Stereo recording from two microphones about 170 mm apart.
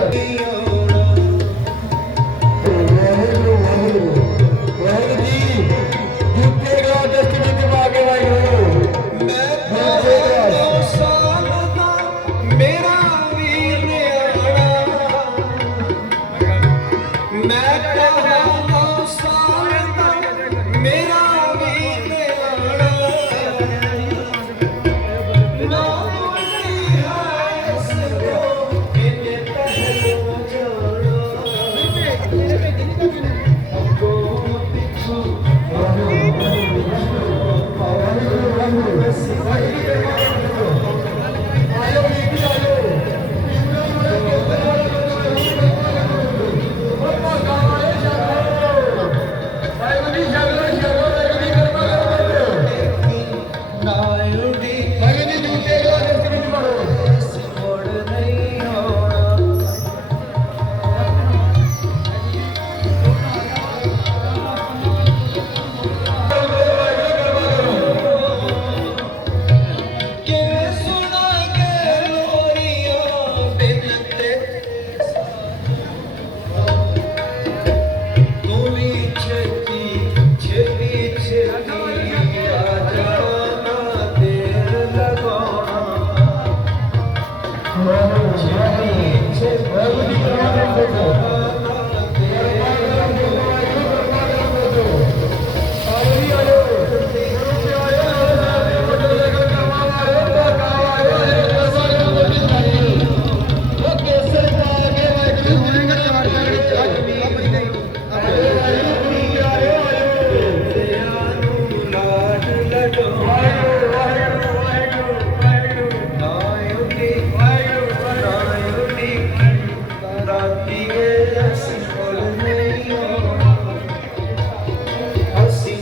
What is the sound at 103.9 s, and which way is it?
Music, 40° right (ahead or behind).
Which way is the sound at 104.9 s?
55° right (ahead or behind).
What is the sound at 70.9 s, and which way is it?
Music, 65° left (ahead or behind).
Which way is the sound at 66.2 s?
15° right (ahead or behind).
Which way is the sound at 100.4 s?
15° right (ahead or behind).